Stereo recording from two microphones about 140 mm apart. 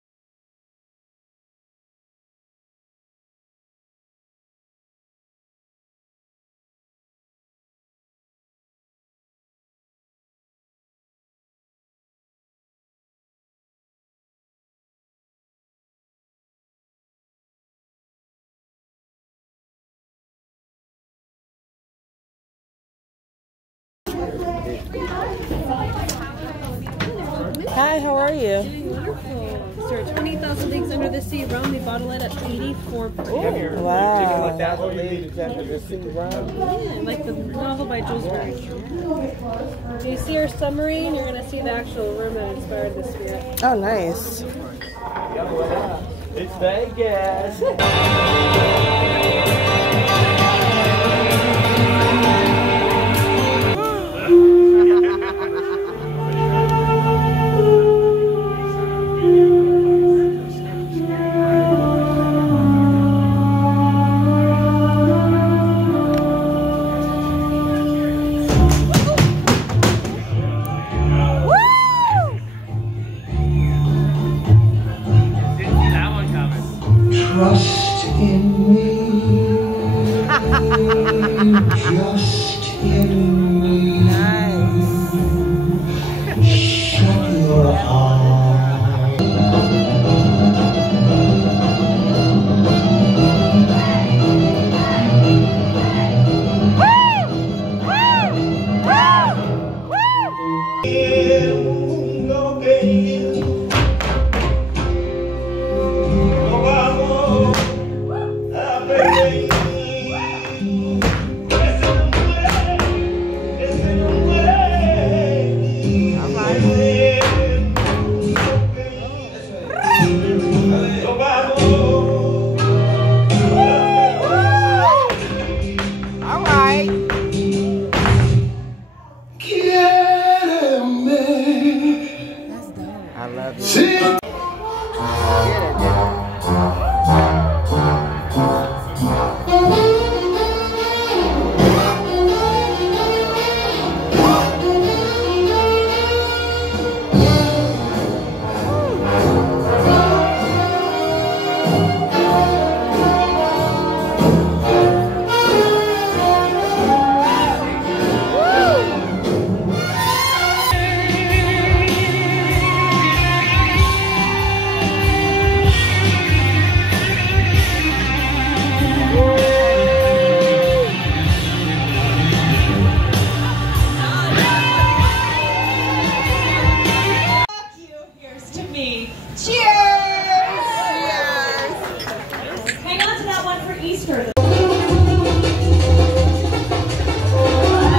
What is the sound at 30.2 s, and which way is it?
Speech, 55° left (ahead or behind).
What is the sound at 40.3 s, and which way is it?
A woman's voice, 35° left (ahead or behind).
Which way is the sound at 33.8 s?
45° left (ahead or behind).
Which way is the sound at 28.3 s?
40° left (ahead or behind).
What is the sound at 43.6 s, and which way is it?
Speech, 55° left (ahead or behind).